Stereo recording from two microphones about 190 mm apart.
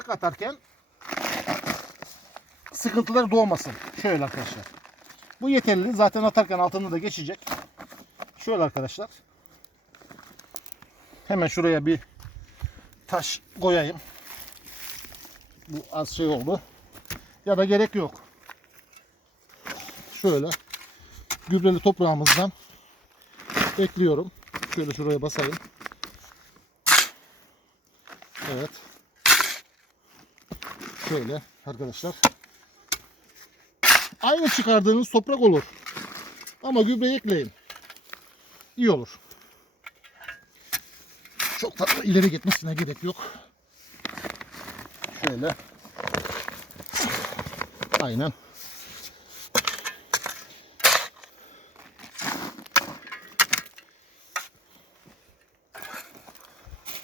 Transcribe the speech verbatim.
atarken sıkıntılar doğmasın. Şöyle arkadaşlar. Bu yeterli. Zaten atarken altında da geçecek. Şöyle arkadaşlar. Hemen şuraya bir taş koyayım. Bu az şey oldu. Ya da gerek yok. Şöyle gübreli toprağımızdan ekliyorum. Şöyle şuraya basayım. Evet. Şöyle arkadaşlar. Aynı çıkardığınız toprak olur. Ama gübre ekleyin. İyi olur. Çok fazla ileri gitmesine gerek yok. Şöyle. Aynen.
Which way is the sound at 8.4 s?
35° left (ahead or behind).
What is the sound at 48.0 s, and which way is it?
Speech, 25° left (ahead or behind).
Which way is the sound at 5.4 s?
30° left (ahead or behind).